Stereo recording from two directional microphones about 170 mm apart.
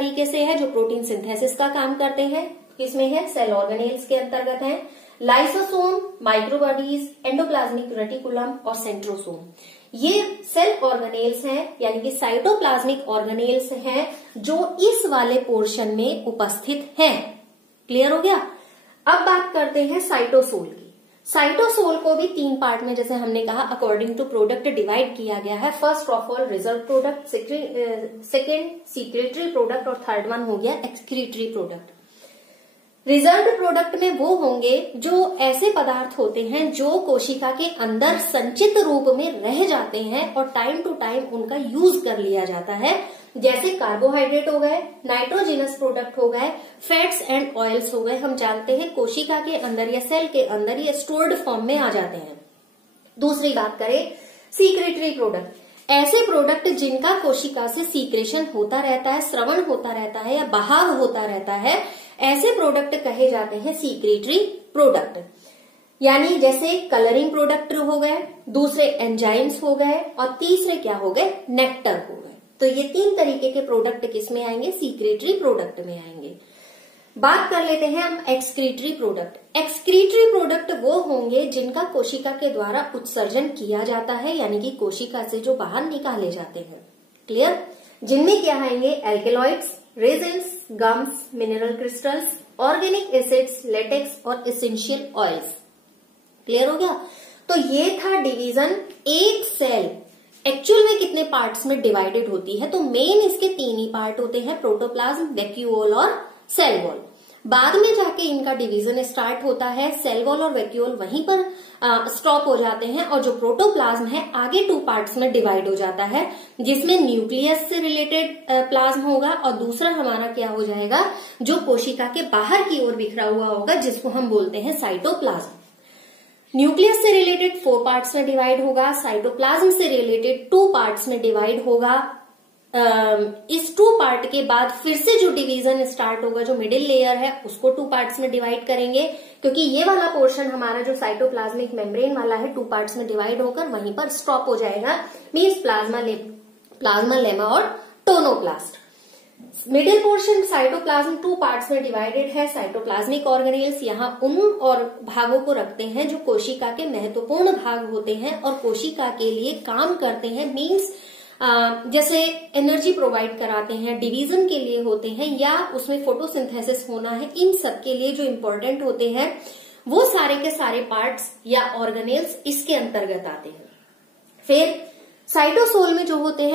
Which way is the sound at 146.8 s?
30° right (ahead or behind).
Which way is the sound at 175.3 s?
20° right (ahead or behind).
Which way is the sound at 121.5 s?
40° right (ahead or behind).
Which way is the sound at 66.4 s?
25° right (ahead or behind).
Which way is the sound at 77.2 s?
15° right (ahead or behind).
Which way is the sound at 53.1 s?
25° right (ahead or behind).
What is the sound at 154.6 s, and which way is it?
A woman's voice, 35° right (ahead or behind).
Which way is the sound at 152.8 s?
30° right (ahead or behind).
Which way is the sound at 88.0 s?
20° right (ahead or behind).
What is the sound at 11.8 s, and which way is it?
A woman's voice, 30° right (ahead or behind).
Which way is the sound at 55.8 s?
25° right (ahead or behind).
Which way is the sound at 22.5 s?
25° right (ahead or behind).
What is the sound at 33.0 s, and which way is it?
A woman's voice, 25° right (ahead or behind).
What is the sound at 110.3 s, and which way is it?
A woman's voice, 30° right (ahead or behind).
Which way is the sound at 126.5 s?
35° right (ahead or behind).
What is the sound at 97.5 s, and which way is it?
A woman's voice, 15° right (ahead or behind).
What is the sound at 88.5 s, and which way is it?
A woman's voice, 10° right (ahead or behind).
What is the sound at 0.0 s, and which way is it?
A woman's voice, 35° right (ahead or behind).